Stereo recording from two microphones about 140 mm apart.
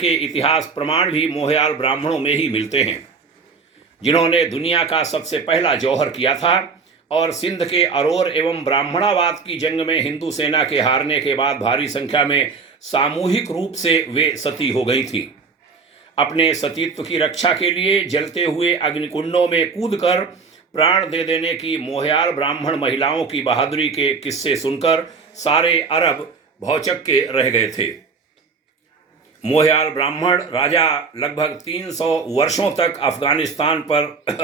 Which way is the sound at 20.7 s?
30° left (ahead or behind).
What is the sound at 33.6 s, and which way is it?
Speech, 40° left (ahead or behind).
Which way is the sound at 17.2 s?
30° left (ahead or behind).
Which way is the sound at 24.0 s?
40° left (ahead or behind).